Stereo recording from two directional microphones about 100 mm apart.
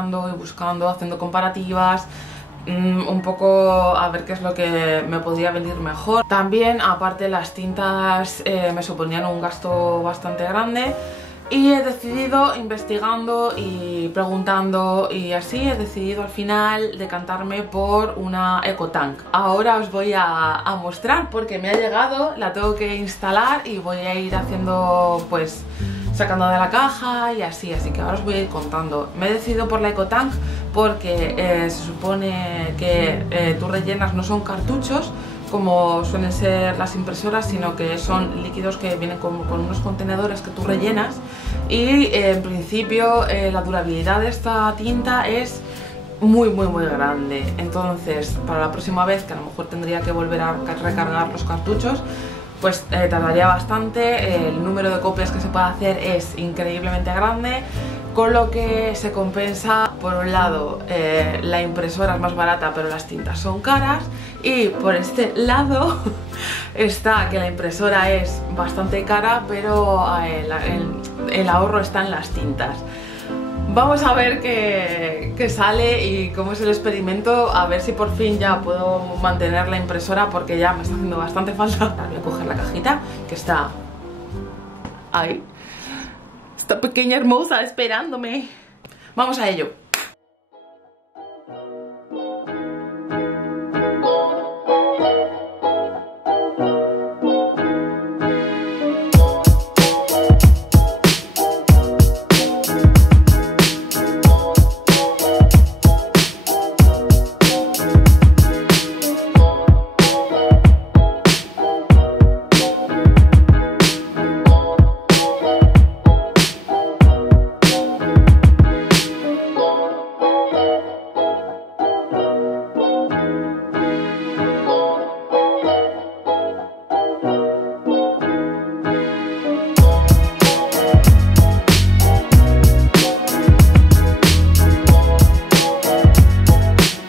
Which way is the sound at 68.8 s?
Centre (ahead or behind).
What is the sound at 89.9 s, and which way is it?
Music, 5° right (ahead or behind).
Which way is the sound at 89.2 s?
Centre (ahead or behind).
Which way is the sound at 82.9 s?
5° left (ahead or behind).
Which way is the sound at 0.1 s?
10° left (ahead or behind).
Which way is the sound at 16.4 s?
10° left (ahead or behind).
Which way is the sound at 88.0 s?
15° left (ahead or behind).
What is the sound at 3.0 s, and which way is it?
Speech, 10° left (ahead or behind).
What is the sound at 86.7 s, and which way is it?
A woman's voice, 20° right (ahead or behind).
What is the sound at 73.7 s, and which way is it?
Speech, 5° left (ahead or behind).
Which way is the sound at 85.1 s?
20° right (ahead or behind).